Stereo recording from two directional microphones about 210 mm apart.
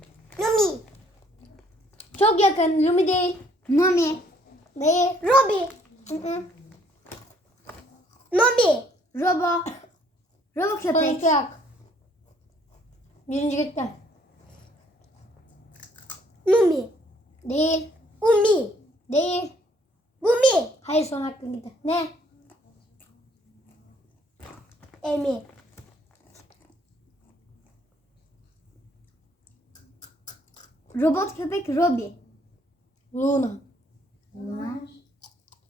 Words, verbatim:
Lumi. Çok yakın. Lumi değil. Nomi. Değil. Robi. Hı-hı. Nomi. Robo. Robo köpek. Birinci gitti. Numi. Değil. Umi. Değil. Bumi. Hayır, son hakkın gitti. Ne? Emi. Robot köpek Robi. Luna. Luna.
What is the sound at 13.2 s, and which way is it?
A child's voice, 30° left (ahead or behind).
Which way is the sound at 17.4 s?
30° left (ahead or behind).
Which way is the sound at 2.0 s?
30° left (ahead or behind).